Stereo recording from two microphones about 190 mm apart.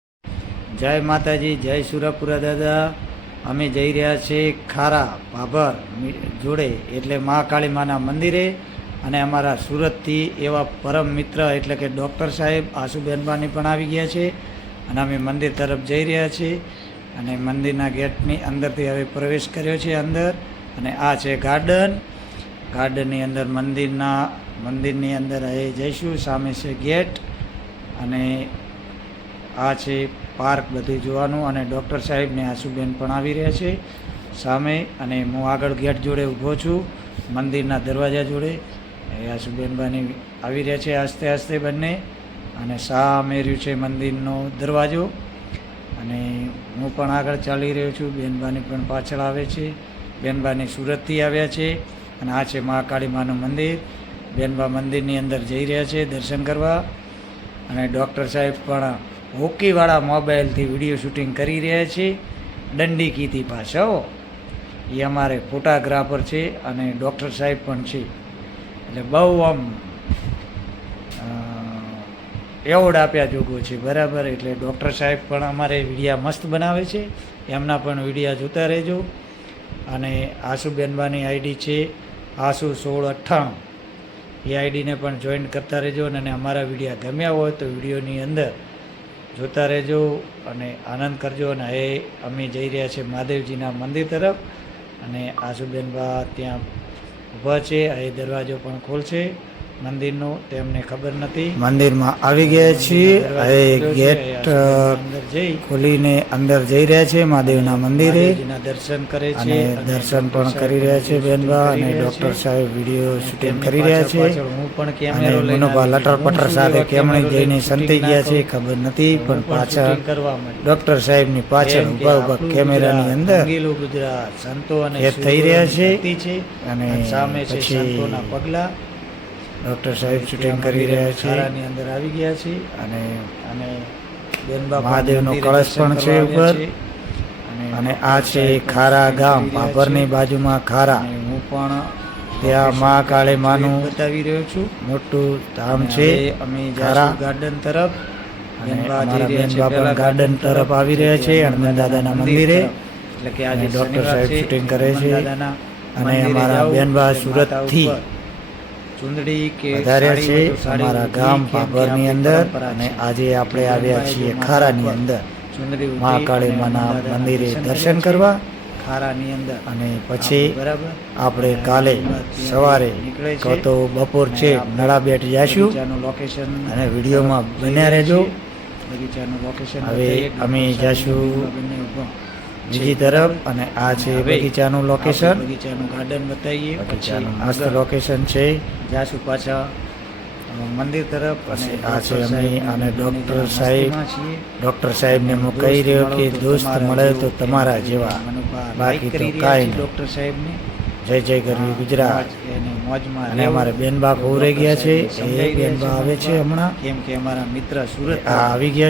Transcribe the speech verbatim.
જય માતાજી, જય સુરાપુરા દાદા। અમે જઈ રહ્યા છીએ ખારા ભાભર જોડે એટલે મહાકાળી માના મંદિરે, અને અમારા સુરતથી એવા પરમ મિત્ર એટલે કે ડૉક્ટર સાહેબ આશુબેનબાની પણ આવી ગયા છે, અને અમે મંદિર તરફ જઈ રહ્યા છીએ। અને મંદિરના ગેટની અંદરથી હવે પ્રવેશ કર્યો છે અંદર, અને આ છે ગાર્ડન। ગાર્ડનની અંદર મંદિરના મંદિરની અંદર હવે જઈશું। સામે છે ગેટ, અને આ છે પાર્ક બધું જોવાનું, અને ડૉક્ટર સાહેબ ને આશુબેન પણ આવી રહ્યા છે સામે, અને હું આગળ ગેટ જોડે ઊભો છું મંદિરના દરવાજા જોડે। એ આશુબેનબાની આવી રહ્યા છે આસ્તે આસ્તે બંને, અને સામે રહ્યું છે મંદિરનો દરવાજો, અને હું પણ આગળ ચાલી રહ્યો છું, બેનબાની પણ પાછળ આવે છે। બેનબાની સુરતથી આવ્યા છે, અને આ છે મહાકાળી માનું મંદિર। બેનબા મંદિરની અંદર જઈ રહ્યા છે દર્શન કરવા, અને ડૉક્ટર સાહેબ પણ હોકીવાળા મોબાઈલથી વિડીયો શૂટિંગ કરી રહ્યા છે, દંડીકીથી પાછા। એ અમારે ફોટોગ્રાફર છે, અને ડૉક્ટર સાહેબ પણ છે, એટલે બહુ આમ એવોર્ડ આપ્યા જોગો છે બરાબર। એટલે ડૉક્ટર સાહેબ પણ અમારે વિડીયા મસ્ત બનાવે છે, એમના પણ વિડીયા જોતા રહેજો। અને આશુબેનબાની આઈડી છે આશુ સોળ અઠ્ઠાણું, એ આઈડીને પણ જોઈન કરતા રહેજો, અને અમારા વિડીયા ગમ્યા હોય તો વિડીયોની અંદર જોતા રહેજો અને આનંદ કરજો। અને એ અમે જઈ રહ્યા છીએ મહાદેવજીના મંદિર તરફ, અને આશુબેનબા ત્યાં ઊભા છે, એ દરવાજો પણ ખોલશે મંદિરનો, તેમને ખબર નથી। મંદિરમાં આવી ગયા છીએ, એ ગેટ જઈ ખોલીને અંદર જઈ રહ્યા છે મહાદેવના મંદિરે, દર્શન કરે છે, દર્શન પણ કરી રહ્યા છે બેનબા, અને ડૉક્ટર સાહેબ વિડીયો શૂટિંગ કરી રહ્યા છે। હું પણ કેમેરો લઈને લટર પટર સાથે કેમણે જઈને સંતાઈ ગયા છે ખબર નથી, પણ પાછળ ડૉક્ટર સાહેબની પાછળ ઊભા ઊભા કેમેરાની અંદર ગુજરાત સંતો અને થઈ રહ્યા છે, અને સામે છે સંતોના પગલા। ડૉક્ટર સાહેબ શૂટિંગ કરી રહ્યા છે, ખારાની અંદર આવી ગયા છે, અને અને બેનબા મહાદેવનો કળશ પણ છે ઉપર, અને આ છે ખારા ગામ, ભાભરની બાજુમાં ખારા। હું પણ ત્યાં મહાકાળી માનું બતાવી રહ્યો છું, મોટું ધામ છે અમે ખારા ગાર્ડન તરફ, અને અમારા બેનબા પણ ગાર્ડન તરફ આવી રહ્યા છે હનુમાન દાદાના મંદિરે, એટલે કે આજે ડૉક્ટર સાહેબ શૂટિંગ કરે છે। અને અમારા બેનબા સુરતથી ચુંદડી કે વધારે છે અમારા ગામ ભાભરની અંદર, અને આજે આપણે આવ્યા છીએ ખારાની અંદર મહાકાળી માના મંદિરે દર્શન કરવા ખારાની અંદર, અને પછી આપણે કાલે સવારે કહો તો બપોર છે નળાબેટ જઈશું, અને વિડીયોમાં બન્યા રહેજો। હવે અમે જઈશું બીજી તરફ, અને આ છે બગીચાનું લોકેશન, બગીચાનું ગાર્ડન બતાવીએ, બગીચાનું મસ્ત લોકેશન છે। જાશું પાછા મંદિર તરફ, અને આ છે અમે અને ડૉક્ટર સાહેબ ડૉક્ટર સાહેબને હું કહી રહ્યો કે દોસ્ત મળે તો તમારા જેવા, બાકી તો કાંઈ નહીં। ડૉક્ટર સાહેબને જય જય ગરવી ગુજરાત। અને અમારે બેનબા ખોરાઈ ગયા છે, એ બેનબા આવે છે હમણાં, કેમ કે અમારા મિત્ર સુરત આવી ગયા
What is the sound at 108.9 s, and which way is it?
A man's voice, centre (ahead or behind).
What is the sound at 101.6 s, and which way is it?
Speech, 20° right (ahead or behind).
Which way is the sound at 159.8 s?
15° right (ahead or behind).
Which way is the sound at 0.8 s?
10° right (ahead or behind).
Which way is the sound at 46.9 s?
5° left (ahead or behind).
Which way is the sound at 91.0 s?
Centre (ahead or behind).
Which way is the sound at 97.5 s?
Centre (ahead or behind).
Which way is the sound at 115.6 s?
15° right (ahead or behind).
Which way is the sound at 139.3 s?
10° right (ahead or behind).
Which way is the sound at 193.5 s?
10° right (ahead or behind).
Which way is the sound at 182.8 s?
10° right (ahead or behind).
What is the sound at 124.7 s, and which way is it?
Speech, centre (ahead or behind).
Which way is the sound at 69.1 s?
5° left (ahead or behind).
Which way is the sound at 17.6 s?
Centre (ahead or behind).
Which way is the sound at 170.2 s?
10° right (ahead or behind).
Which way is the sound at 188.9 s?
Centre (ahead or behind).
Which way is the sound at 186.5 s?
Centre (ahead or behind).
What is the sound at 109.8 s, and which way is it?
Speech, 10° right (ahead or behind).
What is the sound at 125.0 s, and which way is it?
A man's voice, 10° right (ahead or behind).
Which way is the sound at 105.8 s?
15° right (ahead or behind).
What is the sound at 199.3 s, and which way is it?
Speech, 10° right (ahead or behind).